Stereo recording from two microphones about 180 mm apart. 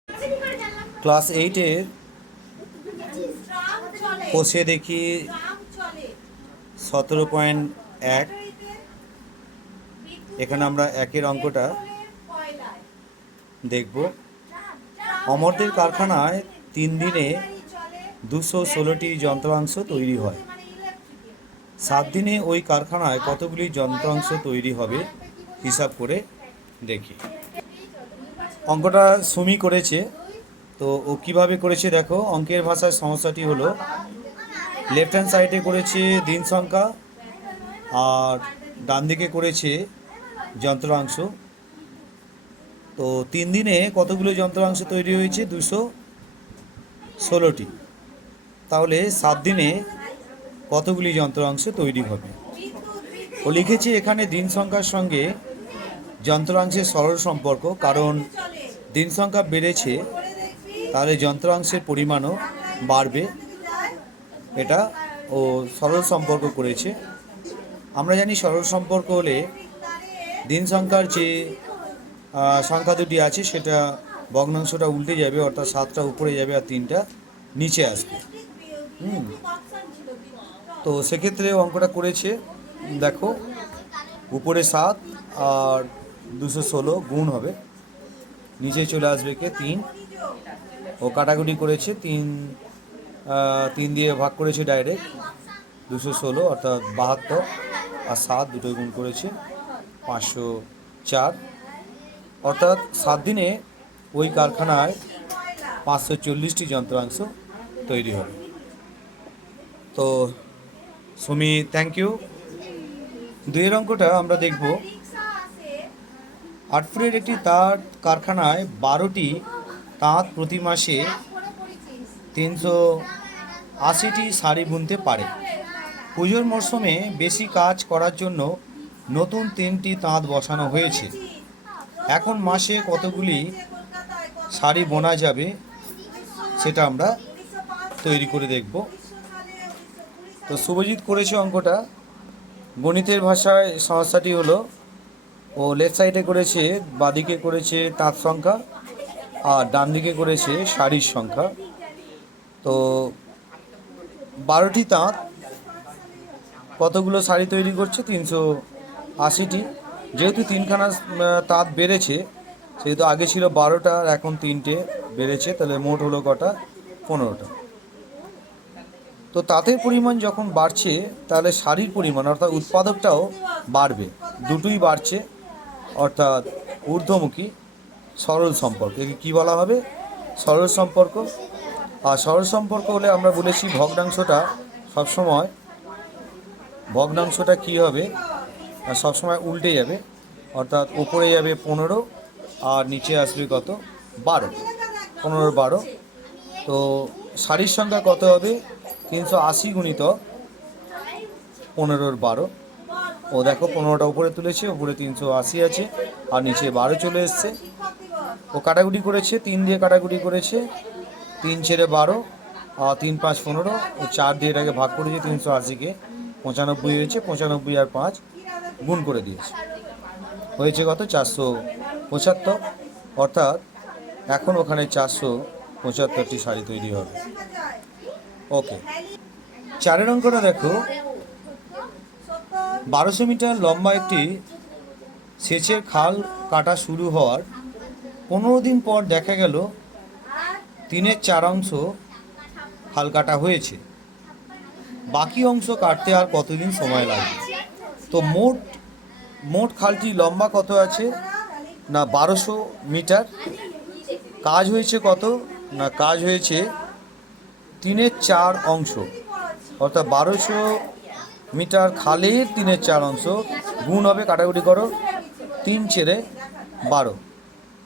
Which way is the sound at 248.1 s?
25° right (ahead or behind).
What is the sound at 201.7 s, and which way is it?
A man's voice, 20° right (ahead or behind).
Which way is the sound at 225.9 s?
25° right (ahead or behind).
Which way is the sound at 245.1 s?
25° right (ahead or behind).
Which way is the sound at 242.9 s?
25° right (ahead or behind).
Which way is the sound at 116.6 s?
25° right (ahead or behind).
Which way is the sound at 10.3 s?
35° right (ahead or behind).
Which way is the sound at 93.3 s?
30° right (ahead or behind).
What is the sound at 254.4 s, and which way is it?
A man's voice, 25° right (ahead or behind).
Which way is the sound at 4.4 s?
30° right (ahead or behind).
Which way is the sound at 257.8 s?
20° right (ahead or behind).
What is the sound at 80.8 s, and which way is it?
Speech, 30° right (ahead or behind).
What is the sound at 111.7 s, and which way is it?
Speech, centre (ahead or behind).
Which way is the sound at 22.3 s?
35° right (ahead or behind).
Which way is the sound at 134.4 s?
20° right (ahead or behind).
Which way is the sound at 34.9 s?
35° right (ahead or behind).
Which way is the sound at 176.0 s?
25° right (ahead or behind).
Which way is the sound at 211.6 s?
25° right (ahead or behind).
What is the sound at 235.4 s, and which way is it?
Speech, 25° right (ahead or behind).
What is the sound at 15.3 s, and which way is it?
A woman's voice, 30° right (ahead or behind).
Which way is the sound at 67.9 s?
35° right (ahead or behind).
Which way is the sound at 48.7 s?
35° right (ahead or behind).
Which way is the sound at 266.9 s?
25° right (ahead or behind).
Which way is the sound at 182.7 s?
25° right (ahead or behind).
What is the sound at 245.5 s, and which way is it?
A man's voice, 25° right (ahead or behind).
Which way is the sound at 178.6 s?
25° right (ahead or behind).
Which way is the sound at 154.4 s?
25° right (ahead or behind).